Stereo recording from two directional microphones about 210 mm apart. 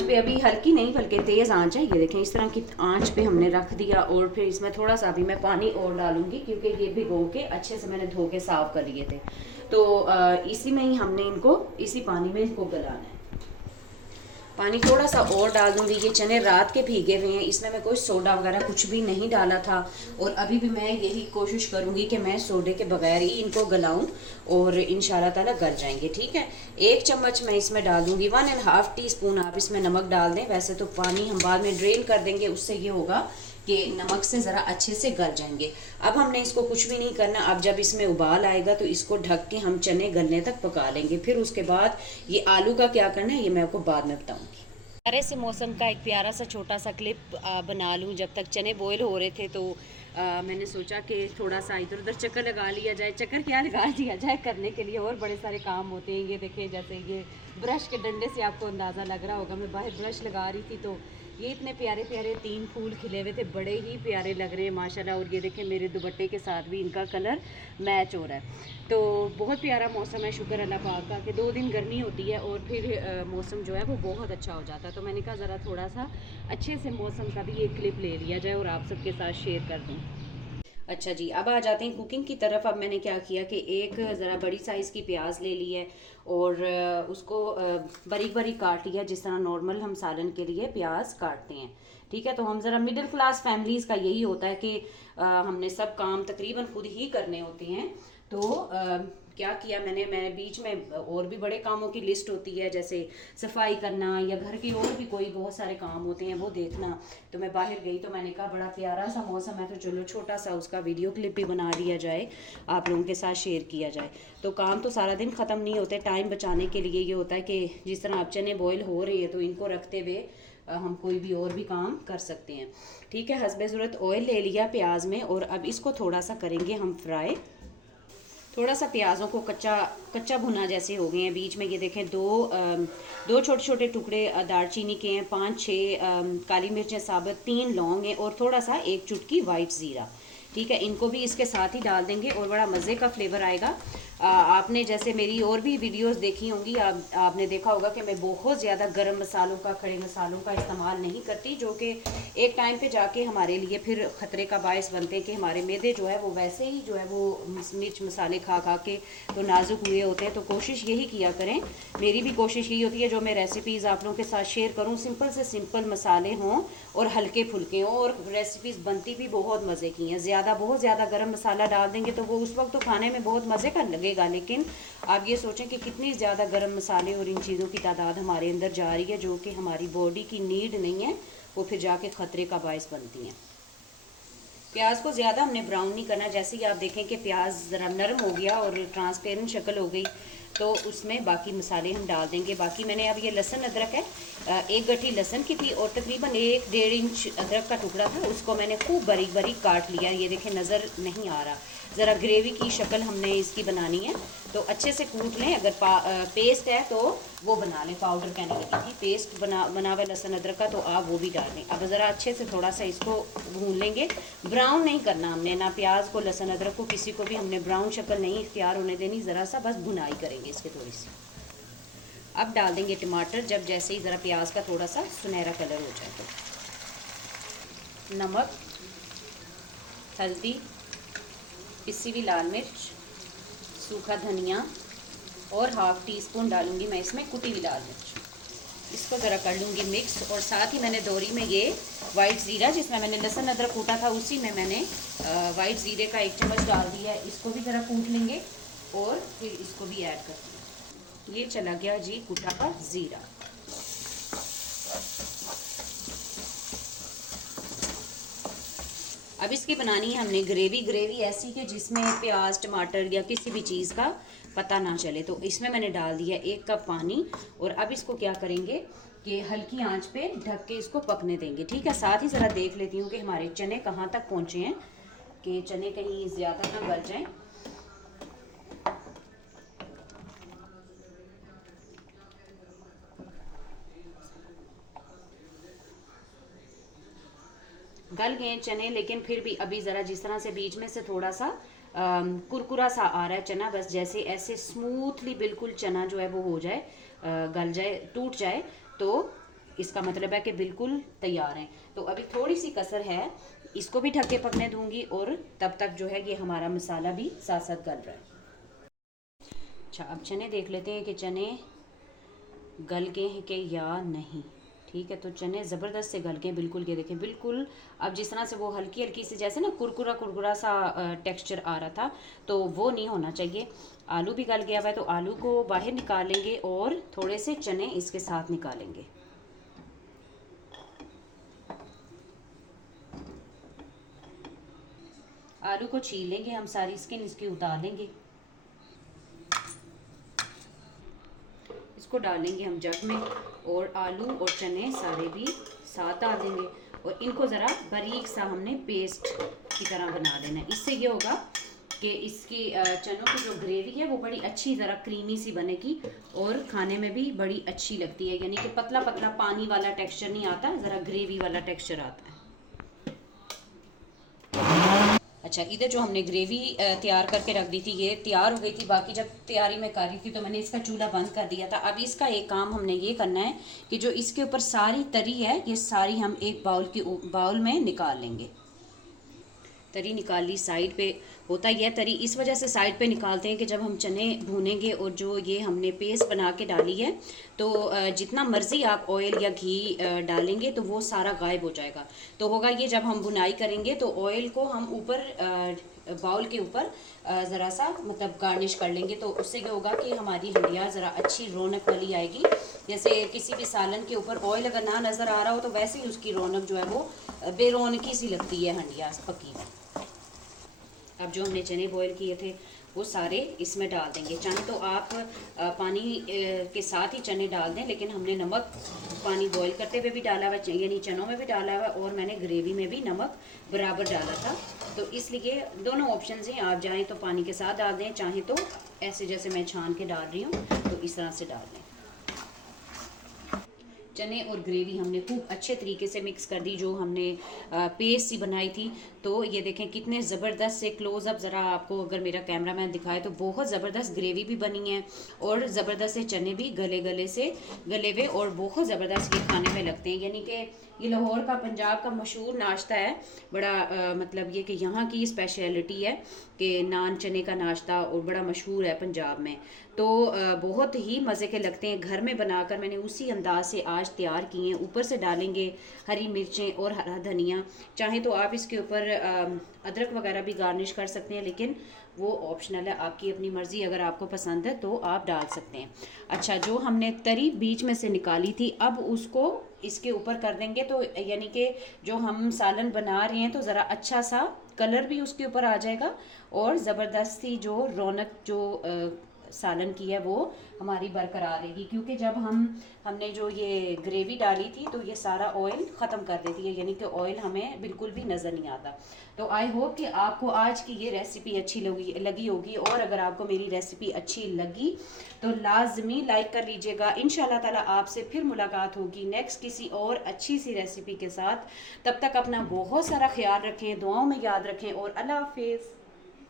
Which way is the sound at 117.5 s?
40° left (ahead or behind).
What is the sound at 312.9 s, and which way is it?
Speech, 25° left (ahead or behind).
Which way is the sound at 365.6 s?
30° left (ahead or behind).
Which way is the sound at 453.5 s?
35° left (ahead or behind).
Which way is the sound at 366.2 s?
Centre (ahead or behind).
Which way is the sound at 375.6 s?
20° left (ahead or behind).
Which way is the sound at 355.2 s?
60° right (ahead or behind).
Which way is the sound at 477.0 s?
30° left (ahead or behind).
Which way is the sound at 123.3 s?
45° left (ahead or behind).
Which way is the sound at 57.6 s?
20° right (ahead or behind).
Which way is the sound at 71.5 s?
40° right (ahead or behind).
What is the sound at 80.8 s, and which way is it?
A woman's voice, 30° left (ahead or behind).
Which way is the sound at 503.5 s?
25° left (ahead or behind).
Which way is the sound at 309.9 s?
25° left (ahead or behind).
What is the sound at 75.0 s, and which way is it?
Speech, 10° right (ahead or behind).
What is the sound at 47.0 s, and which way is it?
Speech, 30° right (ahead or behind).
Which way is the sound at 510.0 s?
40° left (ahead or behind).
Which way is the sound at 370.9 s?
30° left (ahead or behind).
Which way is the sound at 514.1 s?
15° left (ahead or behind).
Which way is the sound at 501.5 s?
35° left (ahead or behind).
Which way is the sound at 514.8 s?
5° right (ahead or behind).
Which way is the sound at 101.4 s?
30° left (ahead or behind).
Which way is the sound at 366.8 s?
25° left (ahead or behind).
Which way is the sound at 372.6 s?
20° left (ahead or behind).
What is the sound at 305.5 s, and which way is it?
A woman's voice, 45° left (ahead or behind).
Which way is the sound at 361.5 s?
65° right (ahead or behind).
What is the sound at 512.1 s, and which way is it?
A woman's voice, 35° left (ahead or behind).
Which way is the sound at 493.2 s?
25° left (ahead or behind).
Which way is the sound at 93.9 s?
20° left (ahead or behind).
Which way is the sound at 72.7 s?
15° right (ahead or behind).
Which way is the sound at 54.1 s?
15° right (ahead or behind).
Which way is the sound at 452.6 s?
45° left (ahead or behind).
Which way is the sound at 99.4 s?
45° left (ahead or behind).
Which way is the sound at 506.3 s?
40° left (ahead or behind).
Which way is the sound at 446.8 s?
25° left (ahead or behind).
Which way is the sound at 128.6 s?
40° left (ahead or behind).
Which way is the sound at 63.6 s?
40° right (ahead or behind).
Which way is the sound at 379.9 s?
35° left (ahead or behind).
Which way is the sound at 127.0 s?
35° left (ahead or behind).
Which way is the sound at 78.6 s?
35° right (ahead or behind).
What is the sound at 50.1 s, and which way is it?
Speech, 50° right (ahead or behind).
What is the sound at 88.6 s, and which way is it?
A woman's voice, 20° left (ahead or behind).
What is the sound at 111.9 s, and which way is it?
A woman's voice, 35° left (ahead or behind).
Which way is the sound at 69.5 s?
45° right (ahead or behind).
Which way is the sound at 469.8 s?
40° left (ahead or behind).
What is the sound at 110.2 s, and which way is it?
Speech, 50° left (ahead or behind).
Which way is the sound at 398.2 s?
20° left (ahead or behind).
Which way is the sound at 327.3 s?
25° left (ahead or behind).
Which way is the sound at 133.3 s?
30° left (ahead or behind).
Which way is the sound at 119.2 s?
55° left (ahead or behind).